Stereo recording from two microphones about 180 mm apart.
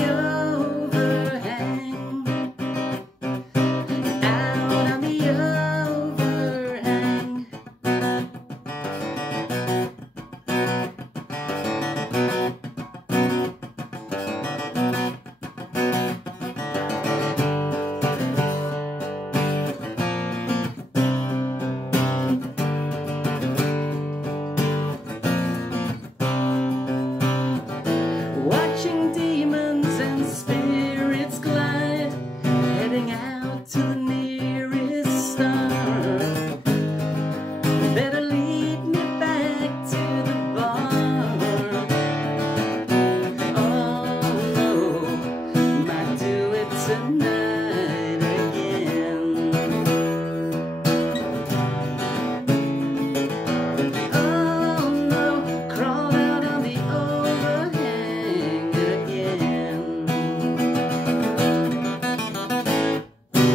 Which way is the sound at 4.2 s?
Centre (ahead or behind).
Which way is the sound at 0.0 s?
Centre (ahead or behind).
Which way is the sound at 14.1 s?
10° left (ahead or behind).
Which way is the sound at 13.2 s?
20° left (ahead or behind).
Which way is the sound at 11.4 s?
5° left (ahead or behind).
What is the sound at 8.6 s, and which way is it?
Music, 5° left (ahead or behind).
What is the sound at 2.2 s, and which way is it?
Guitar, 10° left (ahead or behind).